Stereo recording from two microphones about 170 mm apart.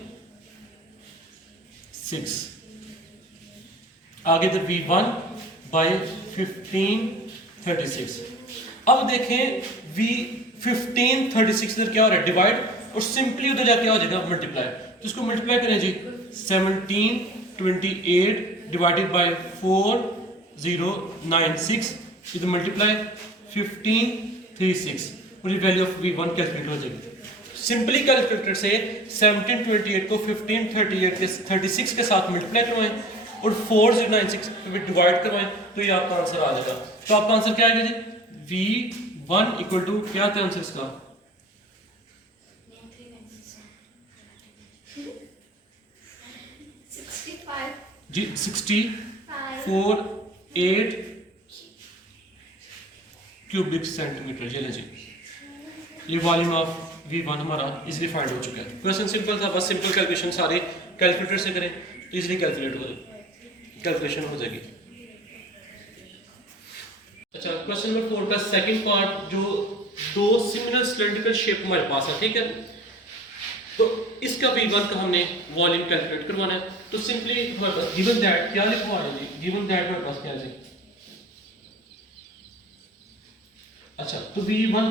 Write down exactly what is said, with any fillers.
Six. आगे इधर we one by fifteen thirty six. अब देखें वी फिफ्टीन थर्टी सिक्स इधर क्या हो रहा है, डिवाइड, और सिंपली उधर जाके क्या हो जाएगा, मल्टीप्लाई। तो इसको मल्टीप्लाई करें जी, seventeen twenty eight divided by four zero nine six, इधर मल्टीप्लाई फिफ्टीन थर्टी सिक्स, और ये value of we one calculate हो जाएगी। सिंपली कैलकुलेटर से सेवनटीन ट्वेंटी एट को फिफ्टीन थर्टी एट के थर्टी सिक्स के साथ मल्टीप्लाई करवाएं और फोर जीरो नाइन सिक्स पे डिवाइड करवाएं तो ये आपका आंसर आ जाएगा। तो आपका आंसर क्या आएगा जी, वी वन इक्वल टू क्या आता है आंसर इसका, जी sixty four eight cubic centimetre. ये जी ये वॉल्यूम ऑफ वी वन हमारा इजीली फाइंड हो चुका है। क्वेश्चन सिंपल था, बस सिंपल कैलकुलेशन सारे कैलकुलेटर से करें तो इजीली कैलकुलेट हो जाएगी, कैलकुलेशन हो जाएगी। अच्छा, क्वेश्चन नंबर फोर का सेकंड पार्ट, जो दो सिमिलर सिलेंड्रिकल शेप हमारे पास है, ठीक है, तो इसका वी वन का हमने वॉल्यूम कैलकुलेट करवाना है। तो सिंपली हमारे पास गिवन दैट क्या लिखवा है जी, गिवन दैट हमारे पास क्या है। अच्छा, तो वी वन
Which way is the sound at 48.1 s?
45° left (ahead or behind).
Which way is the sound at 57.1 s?
40° left (ahead or behind).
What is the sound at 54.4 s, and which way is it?
A woman's voice, 45° left (ahead or behind).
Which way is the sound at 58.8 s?
75° left (ahead or behind).